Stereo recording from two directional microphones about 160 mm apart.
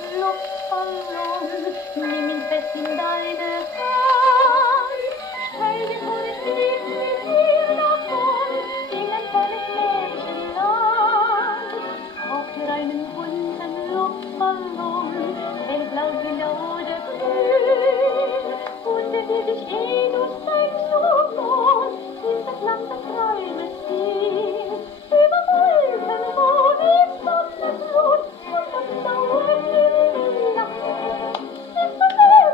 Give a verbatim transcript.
Nimm ihn fest in deine Hand, stell den Horizont mit mir davon, sing ein tolles Märchenland. Kauf dir einen bunten Luftballon, hellblau, lila oder grün, und wenn dir dich eh durch sein so groß, ist das Land des Träumes ziehen. Über Wolken, wo die Sonne blut, und das Daumen in die Nacht.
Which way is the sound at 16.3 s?
30° left (ahead or behind).